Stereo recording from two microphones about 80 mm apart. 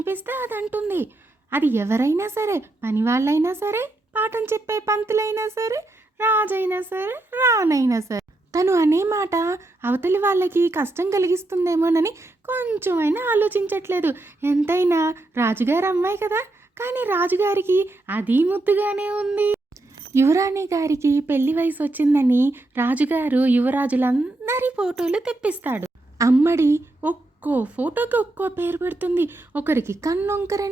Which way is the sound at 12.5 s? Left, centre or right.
Right.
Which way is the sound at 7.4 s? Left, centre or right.
Right.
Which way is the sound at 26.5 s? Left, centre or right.
Right.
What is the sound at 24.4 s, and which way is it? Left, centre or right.
A child's voice, right.